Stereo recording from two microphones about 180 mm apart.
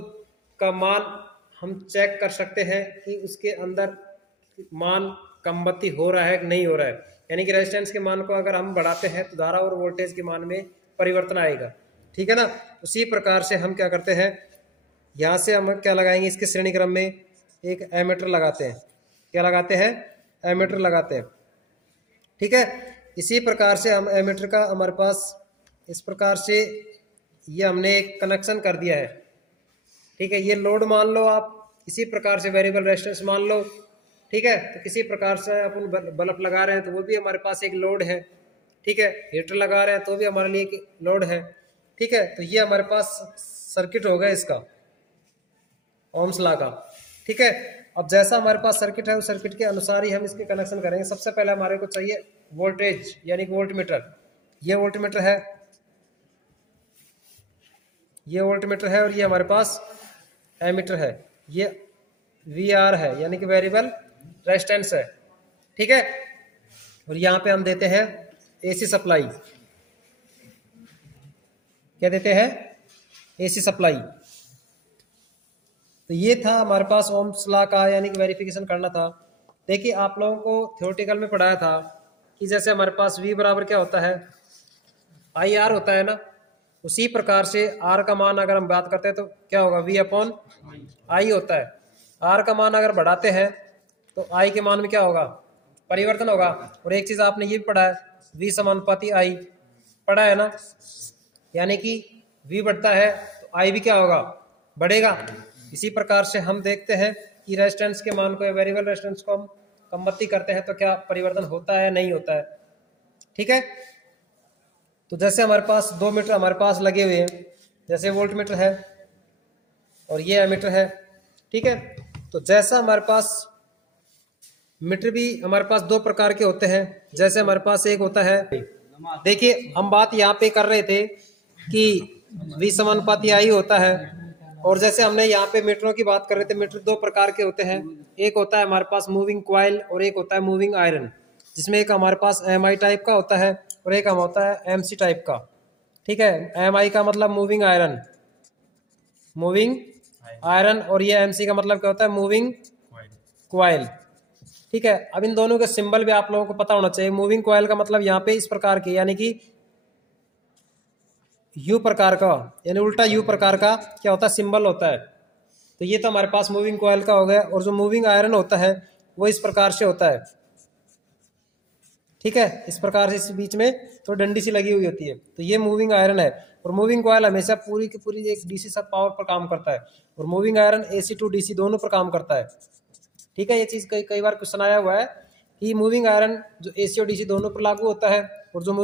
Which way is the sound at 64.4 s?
70° right (ahead or behind).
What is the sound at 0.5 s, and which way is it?
Speech, 50° right (ahead or behind).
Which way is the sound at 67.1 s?
85° right.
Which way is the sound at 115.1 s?
55° right (ahead or behind).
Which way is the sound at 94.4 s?
70° right (ahead or behind).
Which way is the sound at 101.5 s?
65° right (ahead or behind).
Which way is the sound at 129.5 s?
40° right (ahead or behind).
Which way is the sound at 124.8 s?
65° right (ahead or behind).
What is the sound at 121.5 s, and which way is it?
Speech, 80° right.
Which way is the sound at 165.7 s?
35° right (ahead or behind).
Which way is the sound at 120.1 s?
60° right (ahead or behind).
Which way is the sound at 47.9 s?
65° right (ahead or behind).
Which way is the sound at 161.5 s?
30° right (ahead or behind).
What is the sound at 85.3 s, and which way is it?
Speech, 85° right.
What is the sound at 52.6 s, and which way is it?
Speech, 65° right (ahead or behind).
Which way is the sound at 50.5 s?
65° right (ahead or behind).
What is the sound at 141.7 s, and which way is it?
Speech, 45° right (ahead or behind).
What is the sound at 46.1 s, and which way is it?
A man's voice, 75° right (ahead or behind).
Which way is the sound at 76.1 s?
45° right (ahead or behind).